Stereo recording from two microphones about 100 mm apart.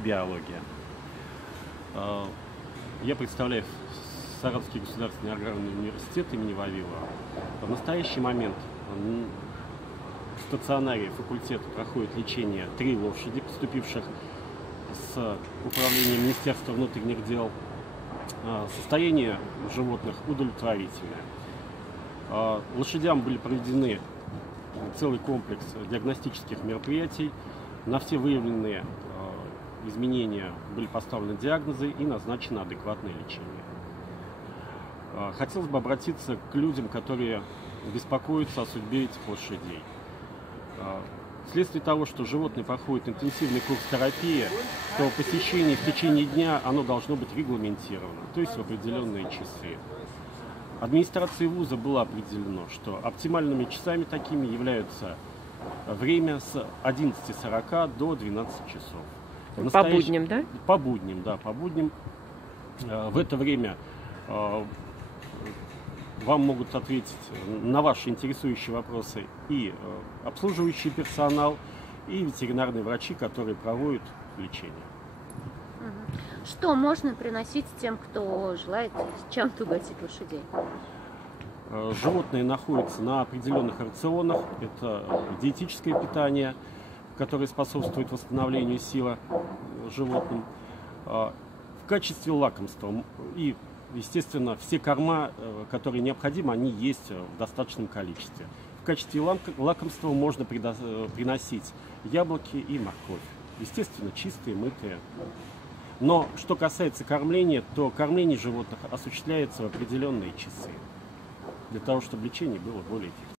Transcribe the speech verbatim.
Биология. Я представляю Саратовский государственный аграрный университет имени Вавилова. В настоящий момент в стационаре факультета проходит лечение три лошади, поступивших с управления Министерства внутренних дел. Состояние животных удовлетворительное. Лошадям были проведены целый комплекс диагностических мероприятий. На все выявленные изменения были поставлены диагнозы и назначено адекватное лечение. Хотелось бы обратиться к людям, которые беспокоятся о судьбе этих лошадей. Вследствие того, что животное проходит интенсивный курс терапии, то посещение в течение дня оно должно быть регламентировано, то есть в определенные часы. Администрацией вуза было определено, что оптимальными часами такими являются время с одиннадцати сорока до двенадцати часов. Настоящ... По будням, да? По будням, да, по будням. В это время вам могут ответить на ваши интересующие вопросы и обслуживающий персонал, и ветеринарные врачи, которые проводят лечение. Что можно приносить тем, кто желает чем-то угостить лошадей? Животные находятся на определенных рационах. Это диетическое питание, которое способствует восстановлению силы животным. В качестве лакомства и, естественно, все корма, которые необходимы, они есть в достаточном количестве. В качестве лакомства можно приносить яблоки и морковь. Естественно, чистые, мытые. Но что касается кормления, то кормление животных осуществляется в определенные часы, для того, чтобы лечение было более эффективным.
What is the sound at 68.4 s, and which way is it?
Speech, 15° left (ahead or behind).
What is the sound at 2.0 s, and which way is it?
Speech, centre (ahead or behind).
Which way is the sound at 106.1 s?
25° left (ahead or behind).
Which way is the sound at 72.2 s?
15° left (ahead or behind).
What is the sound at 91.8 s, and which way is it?
Speech, 15° left (ahead or behind).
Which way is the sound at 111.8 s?
20° left (ahead or behind).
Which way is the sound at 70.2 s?
15° left (ahead or behind).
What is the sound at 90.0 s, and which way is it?
Speech, 30° left (ahead or behind).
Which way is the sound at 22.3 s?
10° left (ahead or behind).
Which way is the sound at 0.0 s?
15° left (ahead or behind).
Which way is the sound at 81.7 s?
15° left (ahead or behind).